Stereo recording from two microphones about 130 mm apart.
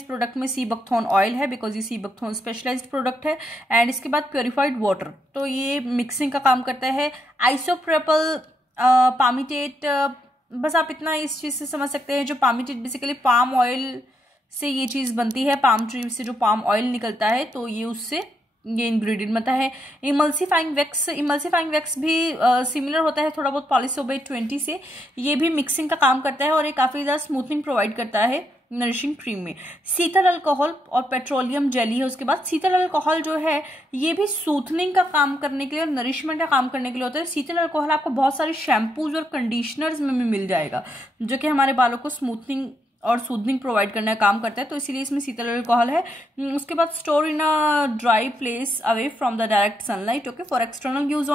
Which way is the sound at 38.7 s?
Centre (ahead or behind).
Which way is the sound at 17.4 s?
5° right (ahead or behind).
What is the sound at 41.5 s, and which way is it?
A woman's voice, 10° right (ahead or behind).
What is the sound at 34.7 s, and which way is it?
A woman's voice, 10° right (ahead or behind).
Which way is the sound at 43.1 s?
10° right (ahead or behind).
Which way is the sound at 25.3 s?
15° right (ahead or behind).